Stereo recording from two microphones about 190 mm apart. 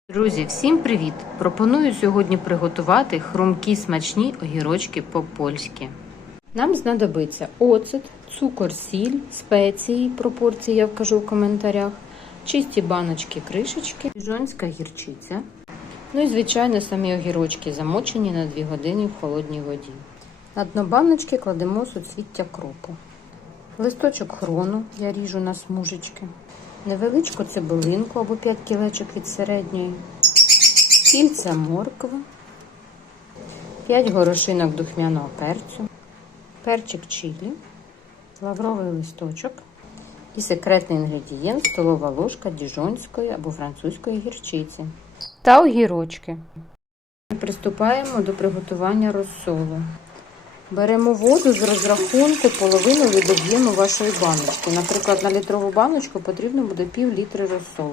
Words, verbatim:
Друзі, всім привіт! Пропоную сьогодні приготувати хрумкі смачні огірочки по-польськи. Нам знадобиться оцет, цукор, сіль, спеції, пропорції я вкажу в коментарях, чисті баночки, кришечки, дижонська гірчиця. Ну і, звичайно, самі огірочки замочені на дві години в холодній воді. На дно баночки кладемо суцвіття кропу. Листочок хрону я ріжу на смужечки. Невеличку цибулинку або п'ять кілечок від середньої, кільця моркви, п'ять горошинок духмяного перцю, перчик чилі, лавровий листочок і секретний інгредієнт – столова ложка дижонської або французької гірчиці та огірочки. Приступаємо до приготування розсолу. Беремо воду з розрахунку половину від об'єму вашої баночки. Наприклад, на літрову баночку потрібно буде пів літри розсолу.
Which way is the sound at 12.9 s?
Centre (ahead or behind).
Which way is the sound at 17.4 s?
25° right (ahead or behind).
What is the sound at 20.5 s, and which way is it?
A woman's voice, 15° left (ahead or behind).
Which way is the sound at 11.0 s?
5° left (ahead or behind).